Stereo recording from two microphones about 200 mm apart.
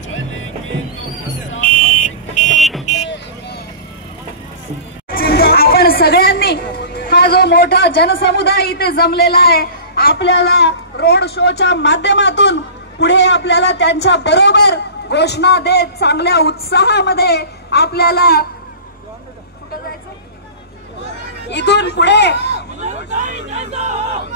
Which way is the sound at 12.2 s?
60° left (ahead or behind).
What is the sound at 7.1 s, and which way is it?
A man's voice, 55° left (ahead or behind).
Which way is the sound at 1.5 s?
40° left (ahead or behind).